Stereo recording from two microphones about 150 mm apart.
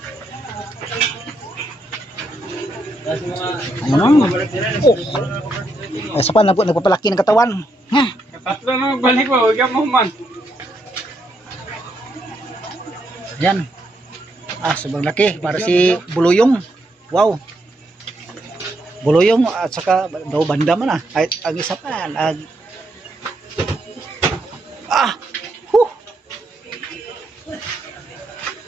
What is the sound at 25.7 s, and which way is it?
Dog, 5° left (ahead or behind).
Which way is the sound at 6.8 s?
25° left (ahead or behind).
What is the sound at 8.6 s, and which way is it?
A man's voice, 10° right (ahead or behind).